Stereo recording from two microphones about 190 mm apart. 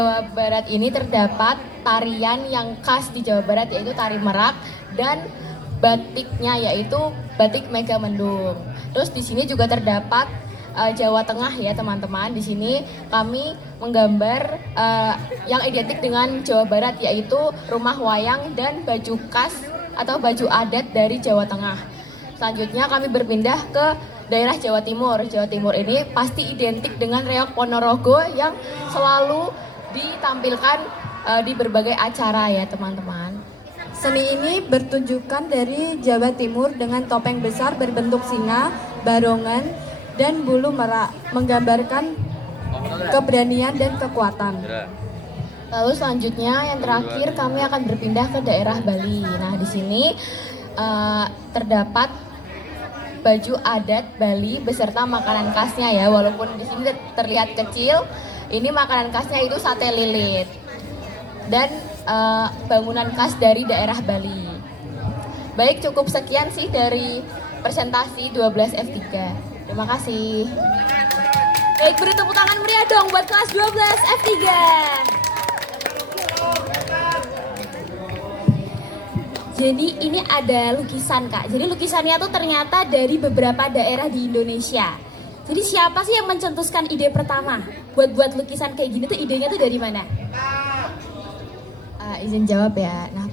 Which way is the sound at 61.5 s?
20° left (ahead or behind).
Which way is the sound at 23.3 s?
20° left (ahead or behind).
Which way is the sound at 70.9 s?
55° right (ahead or behind).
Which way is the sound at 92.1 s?
20° left (ahead or behind).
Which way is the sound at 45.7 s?
20° left (ahead or behind).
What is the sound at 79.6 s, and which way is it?
A woman's voice, 20° left (ahead or behind).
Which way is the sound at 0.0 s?
20° left (ahead or behind).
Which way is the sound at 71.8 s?
20° left (ahead or behind).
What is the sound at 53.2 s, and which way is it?
A woman's voice, 20° left (ahead or behind).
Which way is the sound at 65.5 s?
20° left (ahead or behind).